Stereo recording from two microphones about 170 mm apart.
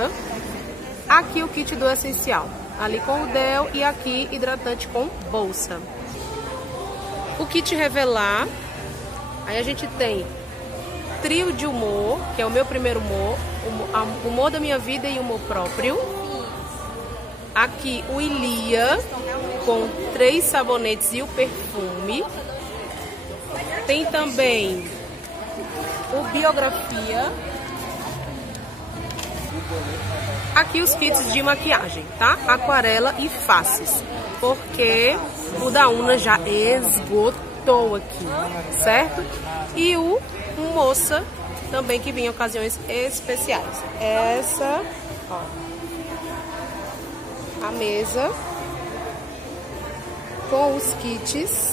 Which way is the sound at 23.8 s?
Centre (ahead or behind).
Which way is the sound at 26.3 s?
20° right (ahead or behind).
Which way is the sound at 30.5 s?
10° left (ahead or behind).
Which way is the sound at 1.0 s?
10° left (ahead or behind).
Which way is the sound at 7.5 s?
Centre (ahead or behind).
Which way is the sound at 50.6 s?
Centre (ahead or behind).